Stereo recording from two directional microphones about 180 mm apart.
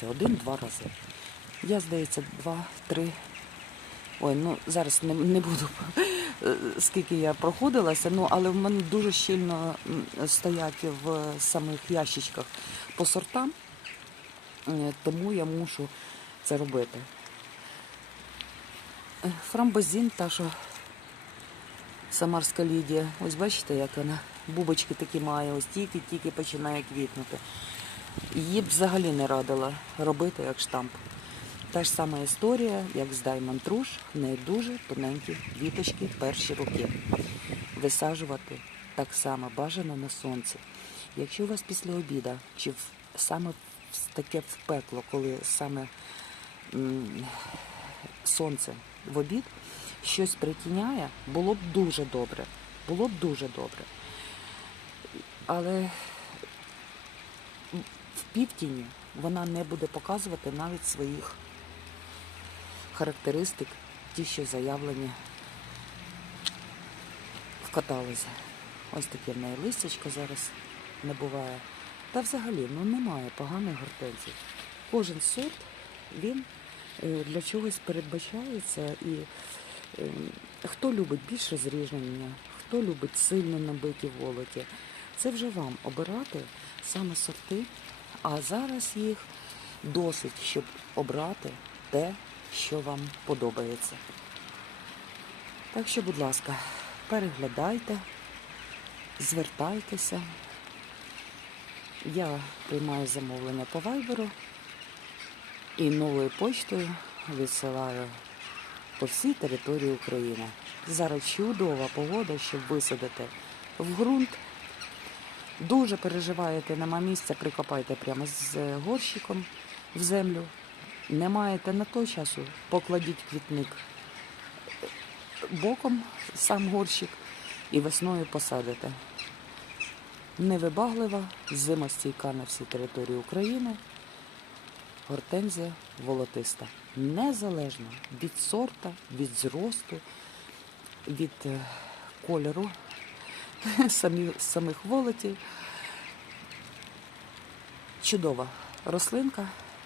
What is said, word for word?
Один-два рази. Я, здається, два-три. Ой, ну зараз не, не буду, скільки я проходилася, ну, але в мене дуже щільно стоять в самих ящичках по сортам, тому я мушу це робити. Фрамбозін, та що Самарська Лідія. Ось бачите, як вона бубочки такі має, ось тільки-тільки починає квітнути. Її б взагалі не радила робити як штамп. Та ж сама історія, як з Diamond Rouge, в неї дуже тоненькі квіточки перші роки. Висаджувати так само бажано на сонці. Якщо у вас після обіду, чи саме таке в пекло, коли саме м, сонце в обід щось притіняє, було б дуже добре. Було б дуже добре. Але в півтіні вона не буде показувати навіть своїх характеристик, ті, що заявлені в каталозі. Ось таке в неї листячко зараз не буває. Та взагалі, ну немає поганих гортензій. Кожен сорт, він для чогось передбачається. І е, хто любить більше зріження, хто любить сильно набиті волоті, це вже вам обирати саме сорти. А зараз їх досить, щоб обрати те, що вам подобається. Так що, будь ласка, переглядайте, звертайтеся. Я приймаю замовлення по вайберу і новою поштою відсилаю по всій території України. Зараз чудова погода, щоб висадити в ґрунт. Дуже переживаєте, нема місця, прикопайте прямо з горщиком в землю. Не маєте на той часу, покладіть квітник боком, сам горщик, і весною посадите. Невибаглива, зимостійка на всій території України, гортензія волотиста. Незалежно від сорта, від зросту, від кольору самі, самих волотів. Чудова рослинка.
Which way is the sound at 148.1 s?
10° right (ahead or behind).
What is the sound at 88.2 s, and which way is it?
Speech, 15° right (ahead or behind).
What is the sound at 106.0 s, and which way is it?
Speech, 15° right (ahead or behind).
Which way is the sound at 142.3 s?
20° right (ahead or behind).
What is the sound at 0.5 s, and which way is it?
Speech, 15° right (ahead or behind).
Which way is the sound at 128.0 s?
15° right (ahead or behind).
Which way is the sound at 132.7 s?
Centre (ahead or behind).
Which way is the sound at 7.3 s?
15° right (ahead or behind).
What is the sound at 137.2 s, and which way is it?
Speech, 15° right (ahead or behind).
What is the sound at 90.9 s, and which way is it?
Speech, 10° right (ahead or behind).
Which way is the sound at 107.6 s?
15° right (ahead or behind).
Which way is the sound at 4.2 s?
20° right (ahead or behind).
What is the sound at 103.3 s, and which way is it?
Speech, 15° right (ahead or behind).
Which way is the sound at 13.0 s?
25° right (ahead or behind).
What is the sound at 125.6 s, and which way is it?
Speech, 15° right (ahead or behind).